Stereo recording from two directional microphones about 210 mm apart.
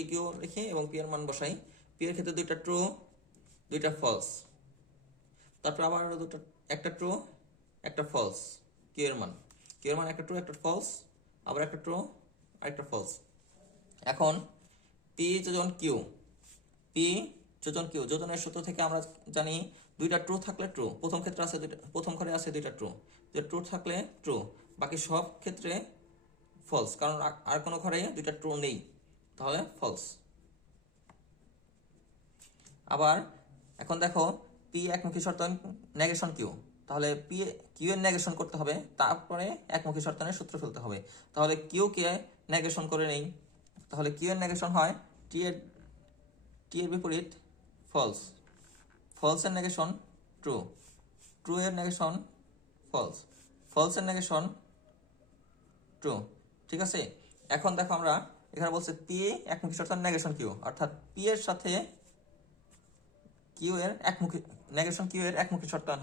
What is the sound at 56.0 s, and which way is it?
A man's voice, 20° right (ahead or behind).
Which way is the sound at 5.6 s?
35° right (ahead or behind).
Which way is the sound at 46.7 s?
20° right (ahead or behind).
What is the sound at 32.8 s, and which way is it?
Speech, 25° right (ahead or behind).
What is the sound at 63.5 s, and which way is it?
Speech, 20° right (ahead or behind).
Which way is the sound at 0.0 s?
35° right (ahead or behind).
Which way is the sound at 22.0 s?
30° right (ahead or behind).